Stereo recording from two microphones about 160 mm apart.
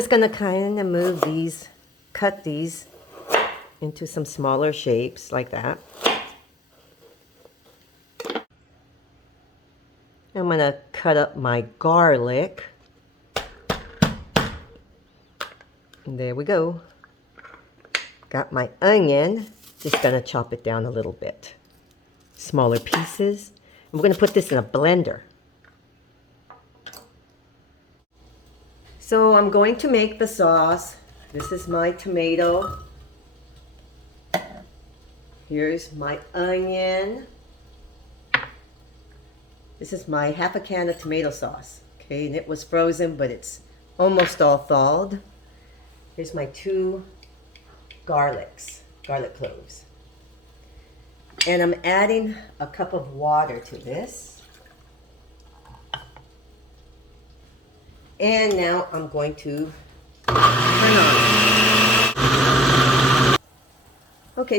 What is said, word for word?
just going to kind of move these, cut these into some smaller shapes like that. I'm going to cut up my garlic. And there we go. Got my onion. Just going to chop it down a little bit. Smaller pieces. And we're going to put this in a blender. So I'm going to make the sauce. This is my tomato. Here's my onion. This is my half a can of tomato sauce. Okay, and it was frozen, but it's almost all thawed. Here's my two garlics, garlic cloves. And I'm adding a cup of water to this. And now I'm going to turn on. Okay,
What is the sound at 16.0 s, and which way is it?
Speech, 25° left (ahead or behind).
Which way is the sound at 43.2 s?
90° left.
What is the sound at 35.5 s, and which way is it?
Speech, 90° left.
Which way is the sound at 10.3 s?
30° left (ahead or behind).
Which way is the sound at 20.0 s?
35° left (ahead or behind).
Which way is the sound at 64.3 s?
85° left.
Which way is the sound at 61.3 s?
10° left (ahead or behind).